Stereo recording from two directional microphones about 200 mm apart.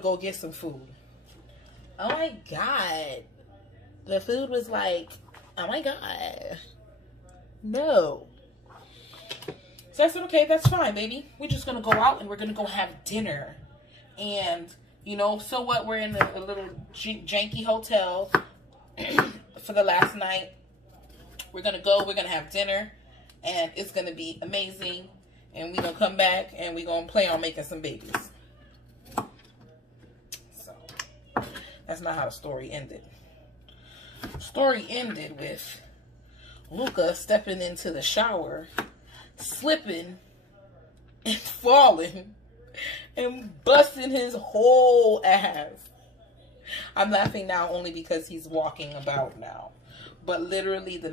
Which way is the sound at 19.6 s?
30° left (ahead or behind).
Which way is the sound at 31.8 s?
30° left (ahead or behind).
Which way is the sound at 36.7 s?
35° left (ahead or behind).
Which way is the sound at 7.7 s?
30° left (ahead or behind).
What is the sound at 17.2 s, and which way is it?
Speech, 35° left (ahead or behind).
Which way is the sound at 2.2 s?
35° left (ahead or behind).